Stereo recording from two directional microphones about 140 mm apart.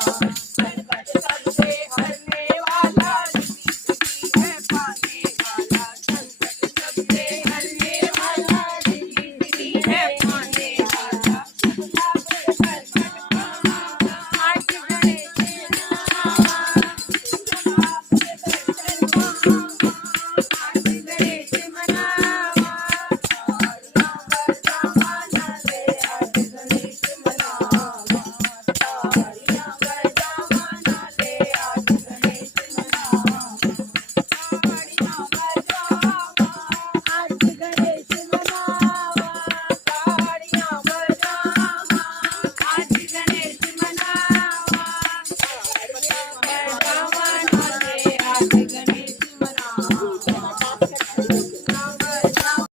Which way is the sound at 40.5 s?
40° left (ahead or behind).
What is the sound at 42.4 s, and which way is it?
Music, 25° left (ahead or behind).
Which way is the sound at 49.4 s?
45° left (ahead or behind).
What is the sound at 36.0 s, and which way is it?
Music, 5° left (ahead or behind).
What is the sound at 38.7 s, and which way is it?
Music, 25° right (ahead or behind).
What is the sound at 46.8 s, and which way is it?
Music, 25° left (ahead or behind).